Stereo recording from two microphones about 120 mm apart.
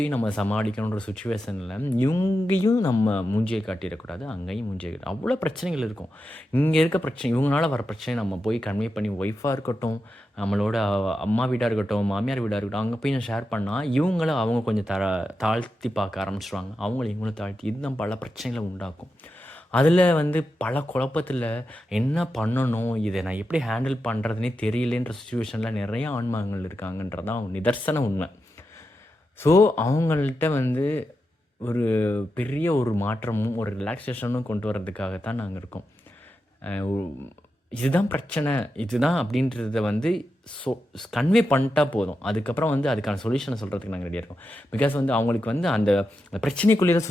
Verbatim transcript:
நம்ம சமாளிக்கணுன்ற சுச்சுவேஷனில் இவங்கேயும் நம்ம மூஞ்சியை காட்டிடக்கூடாது, அங்கேயும் மூஞ்சியை காட்டி அவ்வளோ பிரச்சனைகள் இருக்கும். இங்கே இருக்க பிரச்சனை இவங்களால வர பிரச்சனை நம்ம போய் கன்வே பண்ணி ஒய்ஃபாக இருக்கட்டும், நம்மளோட அம்மா வீடாக இருக்கட்டும், மாமியார் வீடாக இருக்கட்டும், அங்கே போய் நான் ஷேர் பண்ணால் இவங்களும் அவங்க கொஞ்சம் தர தாழ்த்தி பார்க்க ஆரம்பிச்சிடுவாங்க, அவங்களும் இவங்களும் தாழ்த்தி இதுதான் பல பிரச்சனைகளை உண்டாக்கும். அதில் வந்து பல குழப்பத்தில் என்ன பண்ணணும், இதை நான் எப்படி ஹேண்டில் பண்ணுறதுனே தெரியலேன்ற சுச்சுவேஷனில் நிறைய ஆன்மாங்கள் இருக்காங்கன்றதான் நிதர்சன உண்மை. ஸோ அவங்கள்ட்ட வந்து ஒரு பெரிய ஒரு மாற்றமும் ஒரு ரிலாக்ஸேஷனும் கொண்டு வர்றதுக்காகத்தான் நாங்கள் இருக்கோம். இதுதான் பிரச்சனை இதுதான் அப்படின்றத வந்து ஸோ கன்வே பண்ணிட்டா போதும், அதுக்கப்புறம் வந்து அதுக்கான சொல்யூஷனை சொல்கிறதுக்கு நாங்கள் ரெடியாக இருக்கோம். பிகாஸ் வந்து அவங்களுக்கு வந்து அந்த பிரச்சனைக்குள்ளே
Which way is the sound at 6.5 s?
15° left (ahead or behind).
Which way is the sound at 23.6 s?
5° left (ahead or behind).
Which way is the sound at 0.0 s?
10° left (ahead or behind).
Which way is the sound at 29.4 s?
25° left (ahead or behind).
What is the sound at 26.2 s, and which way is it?
Speech, 20° left (ahead or behind).